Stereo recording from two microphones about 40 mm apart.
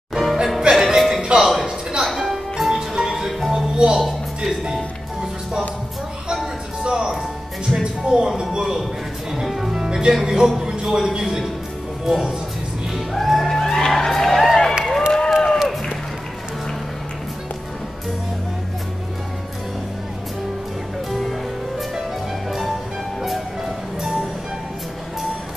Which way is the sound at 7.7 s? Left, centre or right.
Right.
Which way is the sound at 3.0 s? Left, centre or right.
Centre.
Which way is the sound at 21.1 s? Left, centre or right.
Centre.